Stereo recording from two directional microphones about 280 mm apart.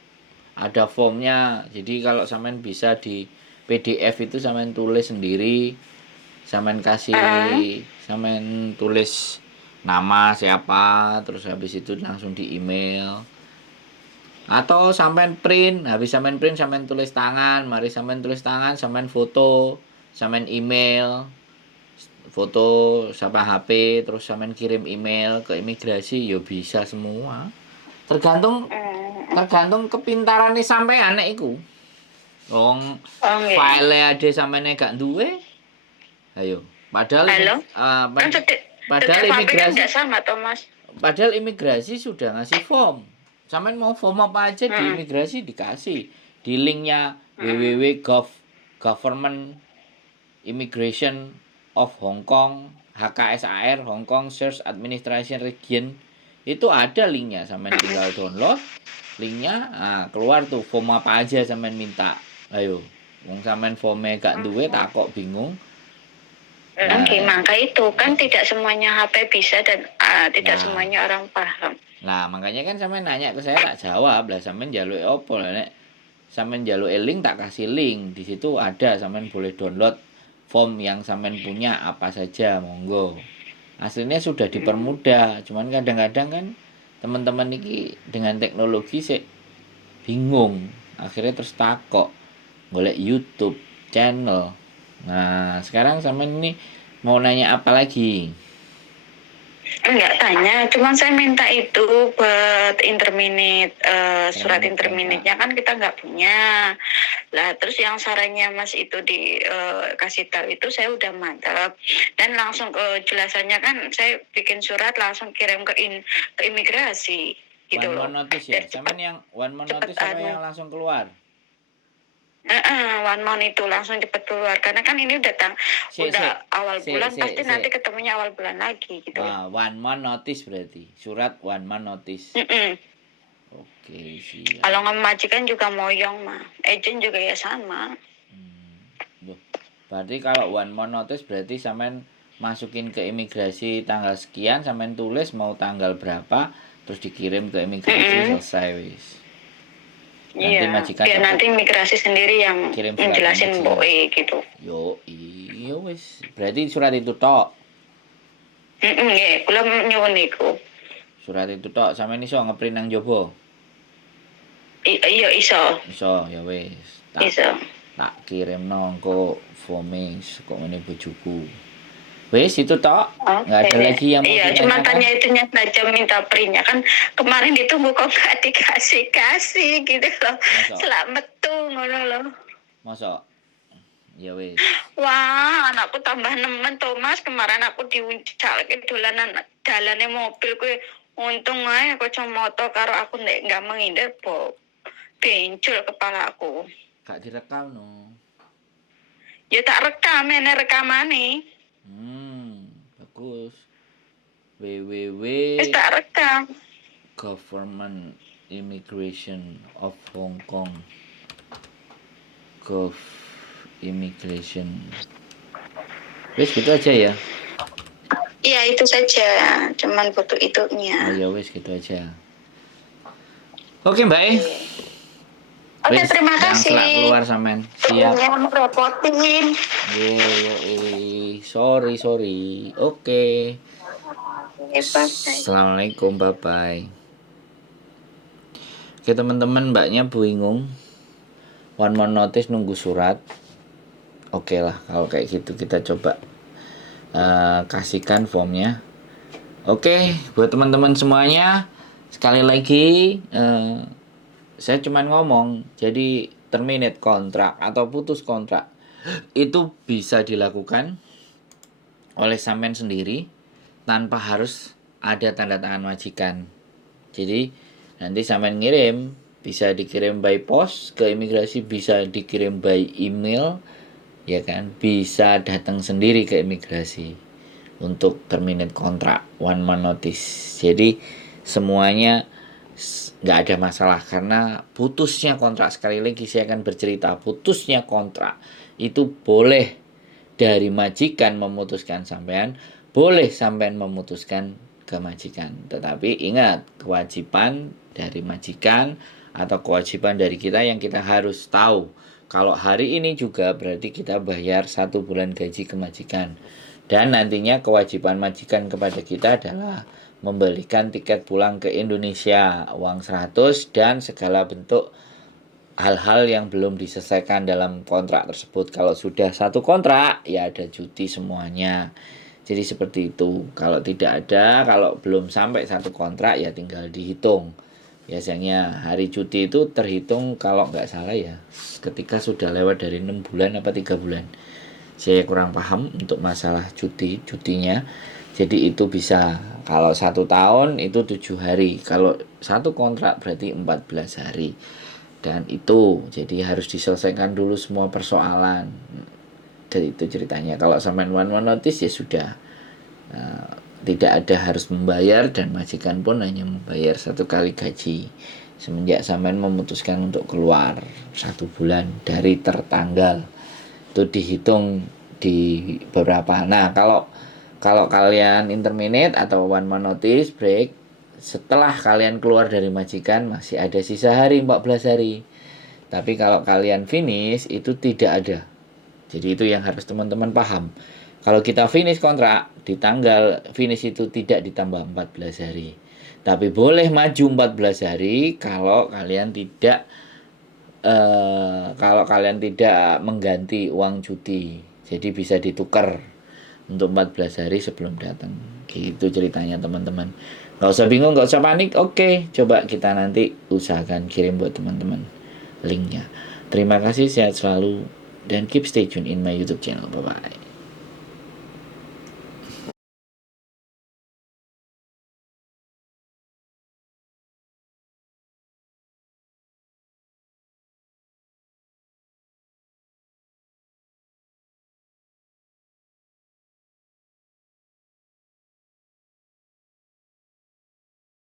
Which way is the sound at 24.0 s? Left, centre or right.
Right.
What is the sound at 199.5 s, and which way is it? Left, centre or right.
A woman's voice, left.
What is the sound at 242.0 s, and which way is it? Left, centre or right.
Speech, right.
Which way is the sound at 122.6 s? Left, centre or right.
Left.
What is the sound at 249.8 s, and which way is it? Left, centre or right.
Speech, right.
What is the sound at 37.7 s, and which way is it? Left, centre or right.
Speech, right.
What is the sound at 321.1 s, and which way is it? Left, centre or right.
Speech, right.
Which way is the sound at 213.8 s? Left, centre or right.
Right.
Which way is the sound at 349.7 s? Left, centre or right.
Right.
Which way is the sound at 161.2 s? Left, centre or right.
Right.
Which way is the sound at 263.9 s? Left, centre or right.
Right.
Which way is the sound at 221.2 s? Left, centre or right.
Right.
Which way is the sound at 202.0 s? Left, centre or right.
Right.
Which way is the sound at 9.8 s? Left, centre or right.
Right.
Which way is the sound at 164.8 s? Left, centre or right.
Left.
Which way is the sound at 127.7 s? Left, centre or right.
Left.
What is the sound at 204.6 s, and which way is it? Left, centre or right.
Speech, right.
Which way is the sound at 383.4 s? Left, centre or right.
Right.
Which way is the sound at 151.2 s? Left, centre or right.
Left.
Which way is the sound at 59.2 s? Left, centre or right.
Right.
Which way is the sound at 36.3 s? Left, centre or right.
Right.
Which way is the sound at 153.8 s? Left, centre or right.
Left.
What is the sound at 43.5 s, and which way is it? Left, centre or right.
Speech, right.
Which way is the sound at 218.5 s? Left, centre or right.
Left.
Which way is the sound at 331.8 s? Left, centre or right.
Right.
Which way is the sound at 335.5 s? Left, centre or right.
Right.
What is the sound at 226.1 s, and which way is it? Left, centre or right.
Speech, left.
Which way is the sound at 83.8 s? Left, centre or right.
Right.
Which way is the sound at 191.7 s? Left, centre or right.
Left.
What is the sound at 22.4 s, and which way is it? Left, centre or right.
Speech, right.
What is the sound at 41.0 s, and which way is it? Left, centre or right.
Speech, right.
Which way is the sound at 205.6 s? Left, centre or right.
Left.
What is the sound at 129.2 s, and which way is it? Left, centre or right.
Speech, right.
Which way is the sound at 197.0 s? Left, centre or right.
Right.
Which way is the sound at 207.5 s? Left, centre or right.
Right.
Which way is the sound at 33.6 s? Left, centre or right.
Right.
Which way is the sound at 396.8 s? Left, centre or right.
Right.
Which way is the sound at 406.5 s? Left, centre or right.
Right.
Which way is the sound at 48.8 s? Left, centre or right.
Right.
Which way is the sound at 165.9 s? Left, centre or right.
Right.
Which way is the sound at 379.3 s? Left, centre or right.
Right.